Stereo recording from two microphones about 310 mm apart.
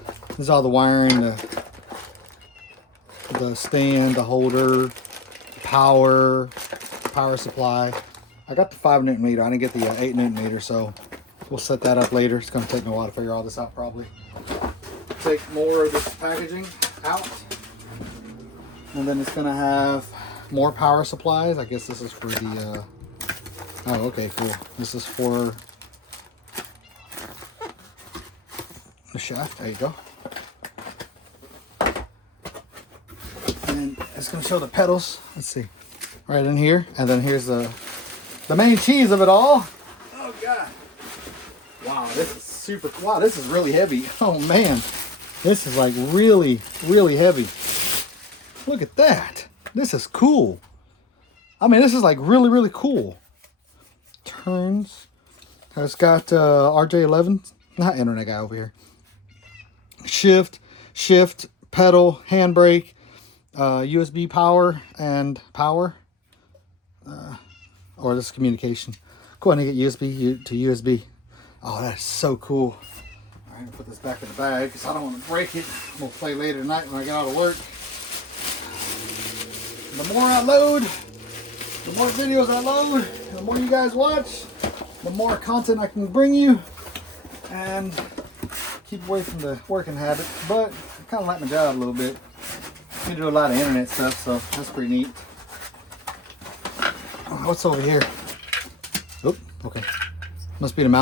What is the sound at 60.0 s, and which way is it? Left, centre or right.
Speech, centre.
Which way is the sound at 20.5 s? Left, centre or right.
Centre.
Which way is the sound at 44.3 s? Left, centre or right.
Left.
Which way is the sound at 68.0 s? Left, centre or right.
Centre.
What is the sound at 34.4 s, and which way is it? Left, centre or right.
Speech, centre.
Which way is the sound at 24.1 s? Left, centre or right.
Centre.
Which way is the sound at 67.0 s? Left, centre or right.
Centre.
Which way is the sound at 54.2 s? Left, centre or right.
Centre.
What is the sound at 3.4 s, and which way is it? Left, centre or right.
Speech, centre.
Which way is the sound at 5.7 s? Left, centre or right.
Left.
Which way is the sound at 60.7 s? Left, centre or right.
Centre.